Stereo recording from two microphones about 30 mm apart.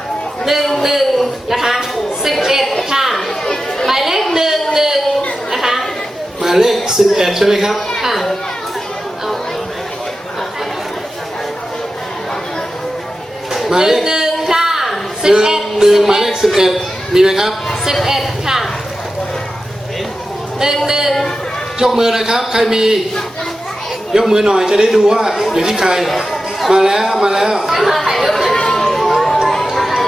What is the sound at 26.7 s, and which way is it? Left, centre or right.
Speech, centre.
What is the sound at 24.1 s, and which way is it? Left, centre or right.
Speech, centre.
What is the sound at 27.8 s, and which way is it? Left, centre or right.
Speech, centre.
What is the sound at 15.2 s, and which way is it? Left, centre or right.
Speech, centre.